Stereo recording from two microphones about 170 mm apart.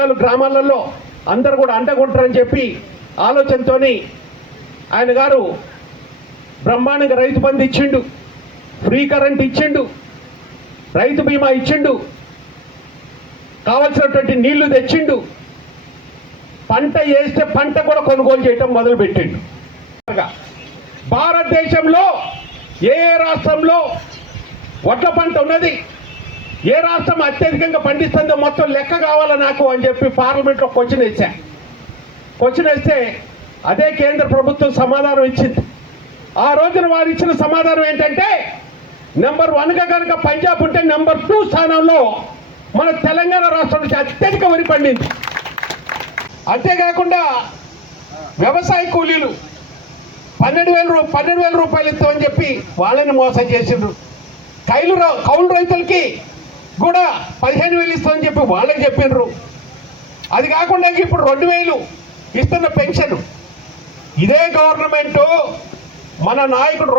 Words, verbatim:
గ్రామాలలో అందరు కూడా అండగొంటారని చెప్పి ఆలోచనతోని ఆయన గారు బ్రహ్మాండంగా రైతు బంధు ఇచ్చిండు, ఫ్రీ కరెంట్ ఇచ్చిండు, రైతు బీమా ఇచ్చిండు, కావాల్సినటువంటి నీళ్లు తెచ్చిండు, పంట వేస్తే పంట కూడా కొనుగోలు చేయటం మొదలుపెట్టిండు. భారతదేశంలో ఏ ఏ రాష్ట్రంలో వడ్ల పంట ఉన్నది, ఏ రాష్ట్రం అత్యధికంగా పండిస్తుందో మొత్తం లెక్క కావాలా నాకు అని చెప్పి పార్లమెంట్లో క్వశ్చన్ వేసా. క్వశ్చన్ వేస్తే అదే కేంద్ర ప్రభుత్వం సమాధానం ఇచ్చింది. ఆ రోజున వారు ఇచ్చిన సమాధానం ఏంటంటే, నెంబర్ వన్గా కనుక పంజాబ్ ఉంటే నెంబర్ టూ స్థానంలో మన తెలంగాణ రాష్ట్రం నుంచి అత్యధిక వరి పండింది. అంతేకాకుండా వ్యవసాయ కూలీలు పన్నెండు వేల రూ పన్నెండు వేల రూపాయలు ఇస్తామని చెప్పి వాళ్ళని మోసం చేసిండ్రు. కైలు కౌలు రైతులకి కూడా పదిహేను వేలు ఇస్తామని చెప్పి వాళ్ళకి చెప్పిండ్రు. అది కాకుండా ఇప్పుడు రెండు వేలు ఇస్తున్న పెన్షన్ ఇదే గవర్నమెంటు మన నాయకుడు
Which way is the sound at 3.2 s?
30° left (ahead or behind).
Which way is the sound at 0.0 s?
60° left (ahead or behind).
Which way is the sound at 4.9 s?
35° left (ahead or behind).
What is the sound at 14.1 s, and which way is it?
A man's voice, 55° left (ahead or behind).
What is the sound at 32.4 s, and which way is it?
A man's voice, 35° left (ahead or behind).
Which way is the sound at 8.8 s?
50° left (ahead or behind).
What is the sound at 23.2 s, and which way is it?
A man's voice, 55° left (ahead or behind).